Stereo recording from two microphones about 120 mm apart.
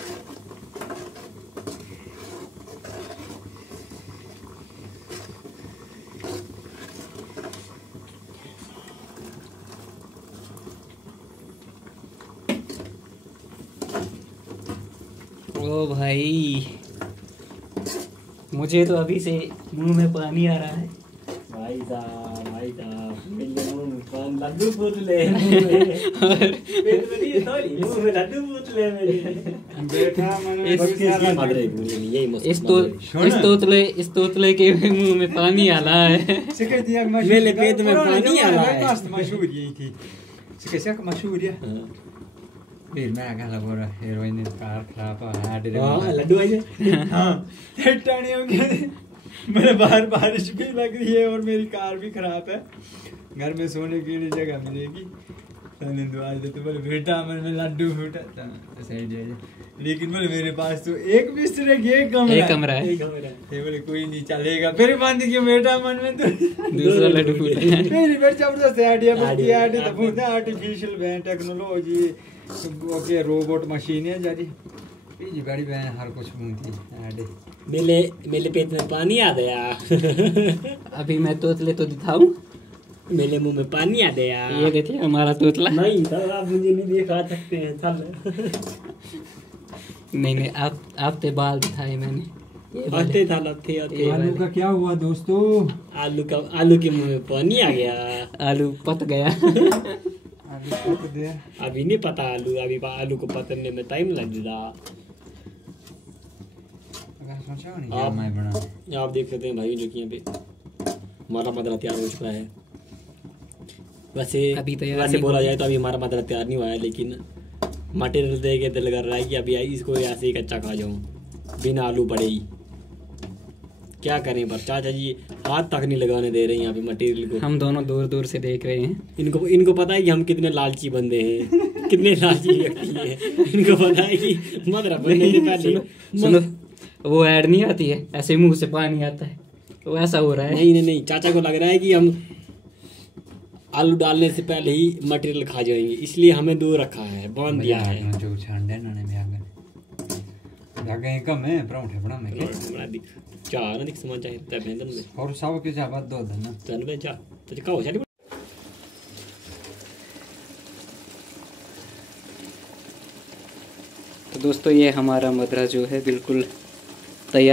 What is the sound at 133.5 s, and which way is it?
A man's voice, 90° right.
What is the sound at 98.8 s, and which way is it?
Speech, 35° right (ahead or behind).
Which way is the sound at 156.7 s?
90° right.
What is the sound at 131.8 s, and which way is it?
Speech, 85° right.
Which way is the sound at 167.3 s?
20° right (ahead or behind).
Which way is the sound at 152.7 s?
75° right (ahead or behind).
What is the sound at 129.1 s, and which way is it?
Speech, 90° right.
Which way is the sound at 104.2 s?
90° right.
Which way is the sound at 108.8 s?
90° right.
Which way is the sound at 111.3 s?
60° right (ahead or behind).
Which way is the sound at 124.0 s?
70° right (ahead or behind).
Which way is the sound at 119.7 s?
75° right (ahead or behind).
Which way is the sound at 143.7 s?
90° right.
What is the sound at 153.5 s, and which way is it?
Speech, 90° right.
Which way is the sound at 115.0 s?
75° right (ahead or behind).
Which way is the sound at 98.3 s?
20° right (ahead or behind).